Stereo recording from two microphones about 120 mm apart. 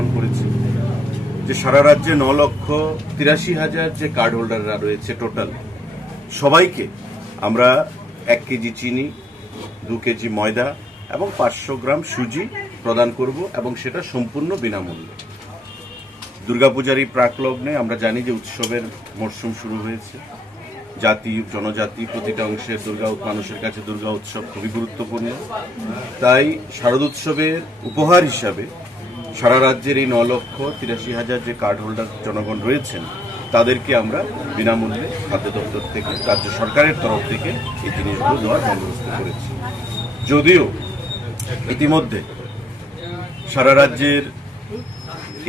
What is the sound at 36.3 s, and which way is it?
Speech, 20° right (ahead or behind).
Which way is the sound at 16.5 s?
25° right (ahead or behind).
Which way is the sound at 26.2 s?
25° right (ahead or behind).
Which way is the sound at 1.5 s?
20° right (ahead or behind).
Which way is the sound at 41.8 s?
30° right (ahead or behind).